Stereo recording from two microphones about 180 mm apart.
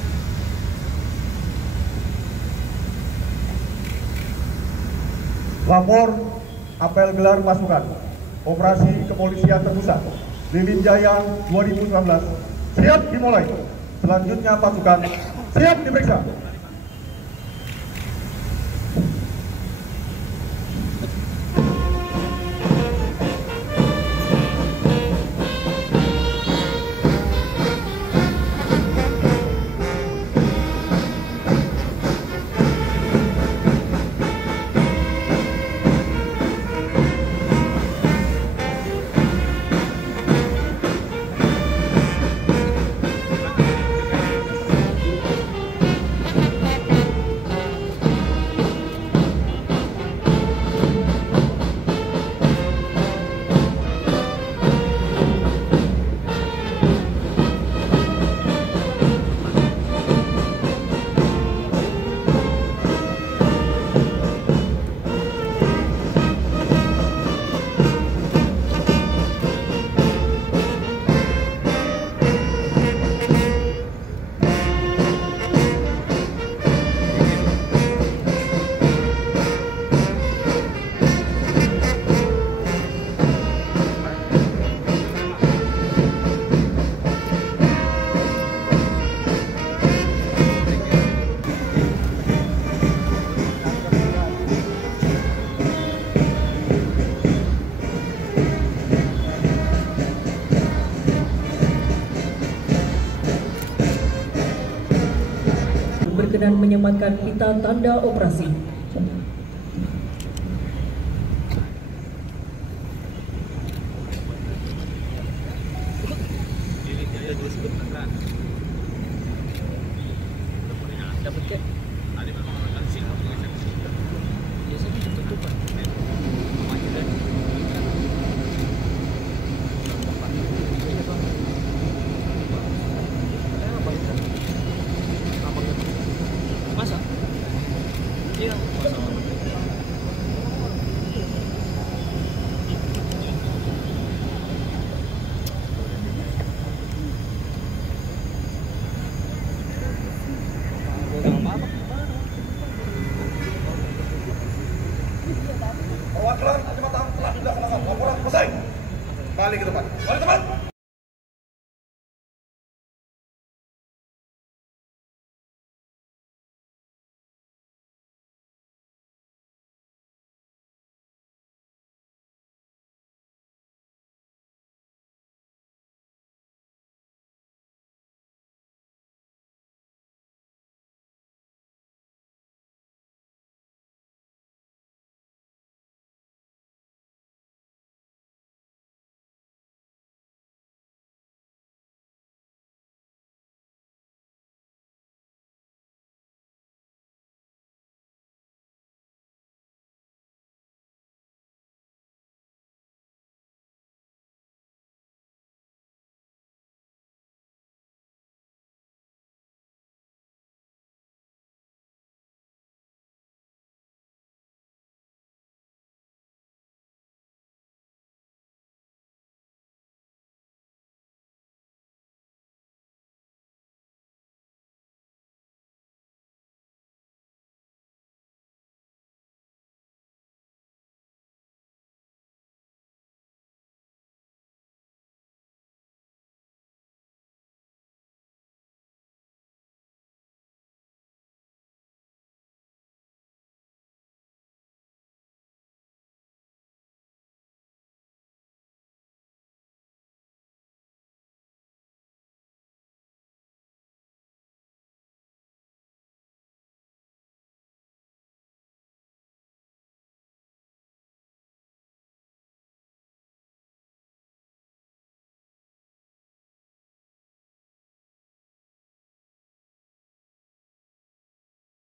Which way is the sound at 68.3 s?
15° right (ahead or behind).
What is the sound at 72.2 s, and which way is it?
Music, 20° right (ahead or behind).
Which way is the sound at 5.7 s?
65° right (ahead or behind).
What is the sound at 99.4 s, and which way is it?
Music, 55° right (ahead or behind).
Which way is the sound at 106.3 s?
70° right (ahead or behind).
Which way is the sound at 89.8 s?
30° right (ahead or behind).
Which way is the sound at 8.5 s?
65° right (ahead or behind).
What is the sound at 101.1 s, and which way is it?
Music, 60° right (ahead or behind).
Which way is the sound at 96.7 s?
50° right (ahead or behind).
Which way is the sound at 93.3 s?
45° right (ahead or behind).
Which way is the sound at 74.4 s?
20° right (ahead or behind).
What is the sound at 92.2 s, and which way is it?
Train, 45° right (ahead or behind).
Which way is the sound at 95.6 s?
50° right (ahead or behind).